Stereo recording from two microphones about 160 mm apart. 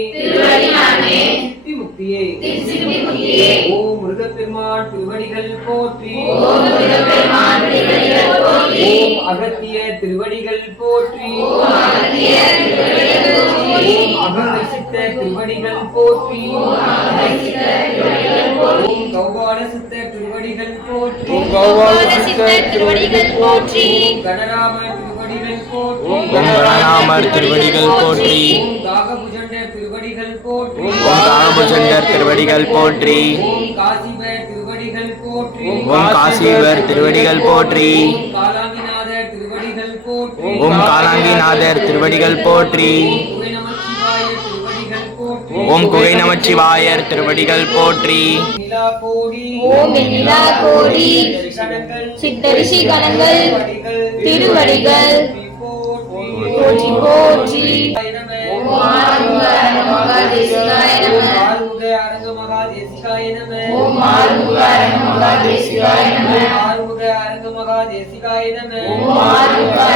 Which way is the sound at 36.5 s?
20° left (ahead or behind).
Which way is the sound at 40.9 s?
20° left (ahead or behind).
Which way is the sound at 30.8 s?
35° right (ahead or behind).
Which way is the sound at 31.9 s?
15° left (ahead or behind).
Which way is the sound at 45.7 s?
15° left (ahead or behind).